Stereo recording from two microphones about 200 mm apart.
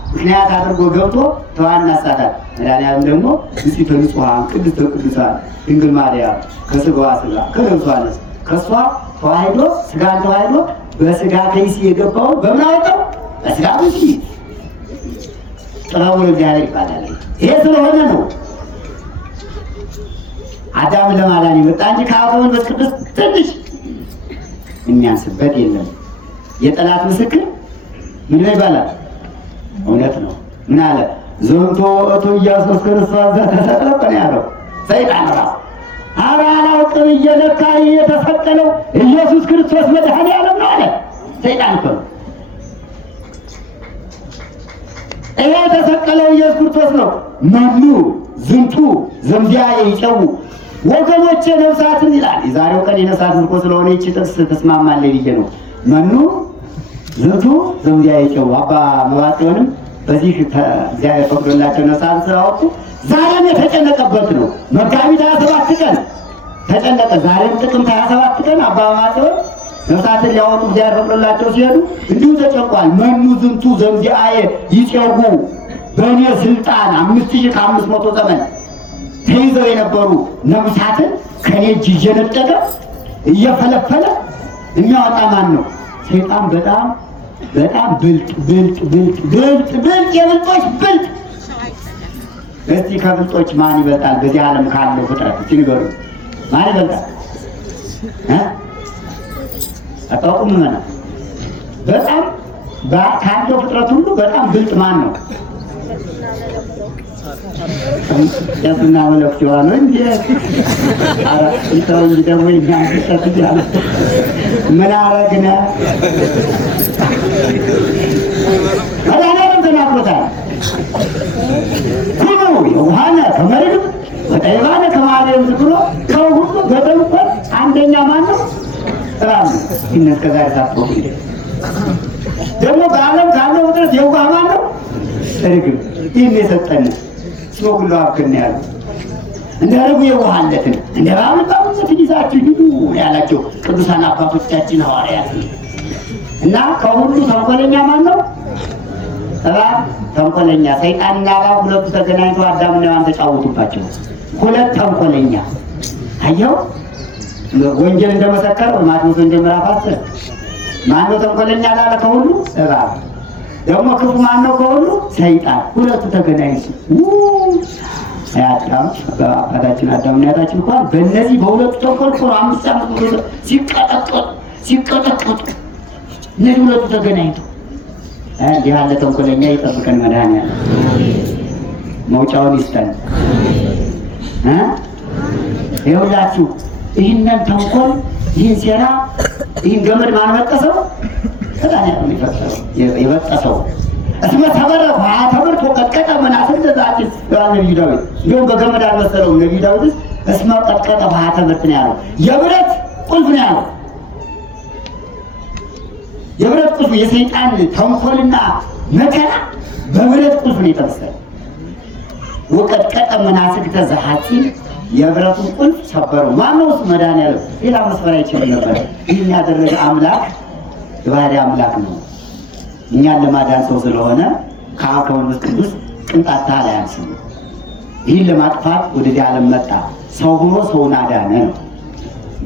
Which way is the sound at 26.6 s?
40° left (ahead or behind).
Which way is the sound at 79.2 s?
40° left (ahead or behind).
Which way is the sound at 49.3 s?
40° left (ahead or behind).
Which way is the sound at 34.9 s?
40° left (ahead or behind).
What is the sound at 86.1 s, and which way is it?
A man's voice, 40° left (ahead or behind).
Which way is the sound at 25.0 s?
40° left (ahead or behind).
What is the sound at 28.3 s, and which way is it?
Speech, 45° left (ahead or behind).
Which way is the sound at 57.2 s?
40° left (ahead or behind).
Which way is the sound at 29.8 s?
45° left (ahead or behind).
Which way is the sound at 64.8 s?
40° left (ahead or behind).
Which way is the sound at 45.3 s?
40° left (ahead or behind).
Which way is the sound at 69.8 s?
40° left (ahead or behind).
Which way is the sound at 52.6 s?
40° left (ahead or behind).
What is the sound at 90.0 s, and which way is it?
Music, 15° right (ahead or behind).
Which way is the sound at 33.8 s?
45° left (ahead or behind).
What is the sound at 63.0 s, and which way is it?
A woman's voice, 15° right (ahead or behind).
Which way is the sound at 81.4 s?
40° left (ahead or behind).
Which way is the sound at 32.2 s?
40° left (ahead or behind).